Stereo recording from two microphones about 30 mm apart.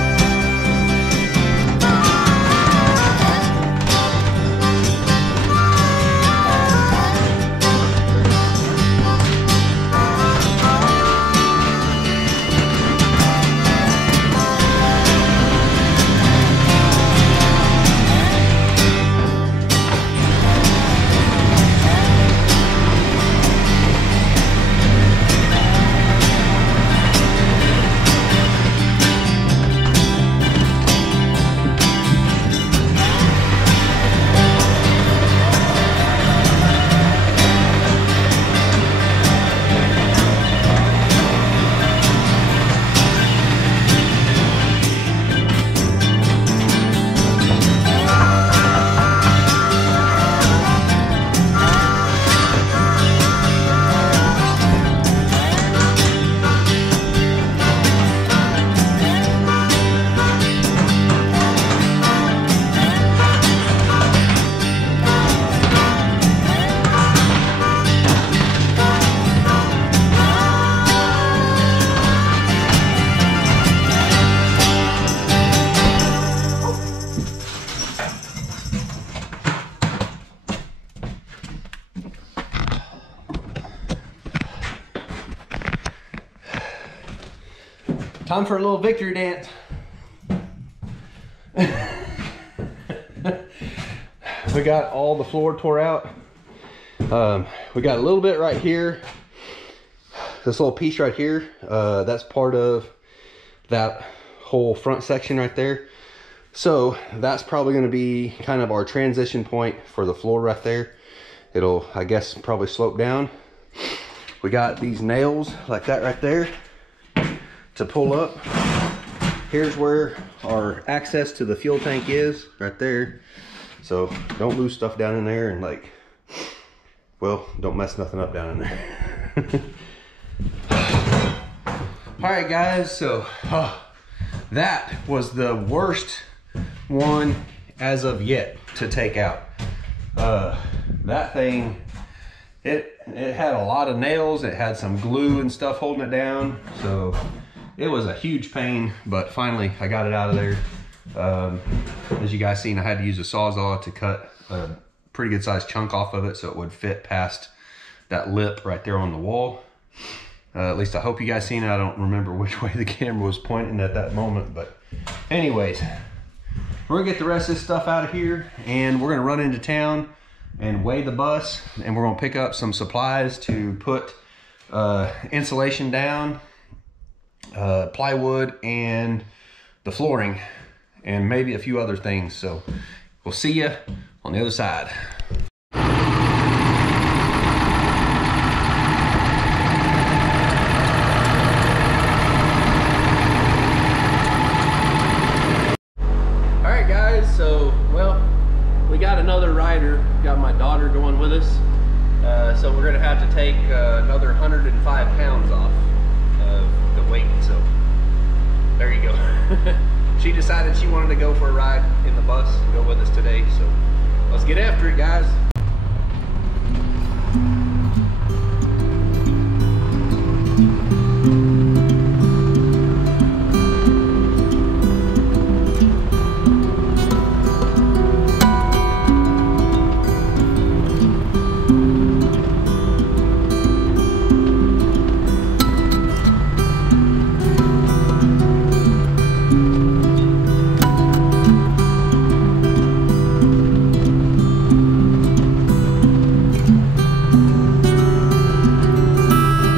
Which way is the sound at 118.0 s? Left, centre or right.
Centre.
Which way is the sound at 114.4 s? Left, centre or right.
Centre.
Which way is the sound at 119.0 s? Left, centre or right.
Centre.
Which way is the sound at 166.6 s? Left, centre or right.
Left.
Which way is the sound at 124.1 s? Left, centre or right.
Left.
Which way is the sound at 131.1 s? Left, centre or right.
Left.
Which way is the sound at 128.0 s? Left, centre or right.
Centre.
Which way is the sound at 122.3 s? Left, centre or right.
Right.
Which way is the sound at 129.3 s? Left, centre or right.
Left.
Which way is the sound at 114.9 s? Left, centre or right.
Centre.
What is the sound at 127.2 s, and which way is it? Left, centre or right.
Speech, centre.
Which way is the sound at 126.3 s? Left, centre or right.
Centre.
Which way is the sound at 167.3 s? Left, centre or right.
Centre.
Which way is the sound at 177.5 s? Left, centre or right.
Left.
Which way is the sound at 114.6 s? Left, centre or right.
Centre.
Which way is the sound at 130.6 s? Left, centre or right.
Centre.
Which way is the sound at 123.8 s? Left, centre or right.
Centre.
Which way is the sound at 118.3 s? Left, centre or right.
Left.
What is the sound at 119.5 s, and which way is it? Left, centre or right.
Speech, left.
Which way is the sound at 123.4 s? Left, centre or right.
Centre.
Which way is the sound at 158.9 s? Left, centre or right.
Left.